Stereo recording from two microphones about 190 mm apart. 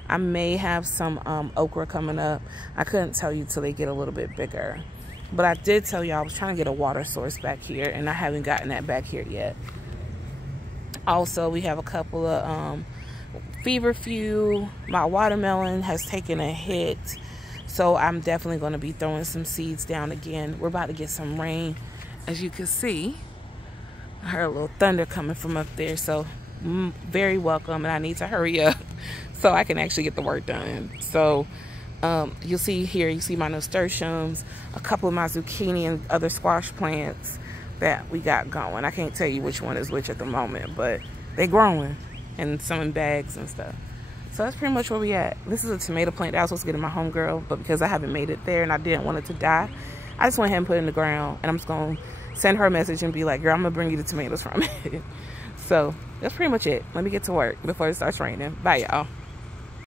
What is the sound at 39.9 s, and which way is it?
Speech, 10° right (ahead or behind).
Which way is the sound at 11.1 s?
Centre (ahead or behind).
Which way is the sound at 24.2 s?
10° left (ahead or behind).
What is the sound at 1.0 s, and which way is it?
Speech, 15° right (ahead or behind).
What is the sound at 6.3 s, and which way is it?
Speech, 20° right (ahead or behind).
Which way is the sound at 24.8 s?
10° right (ahead or behind).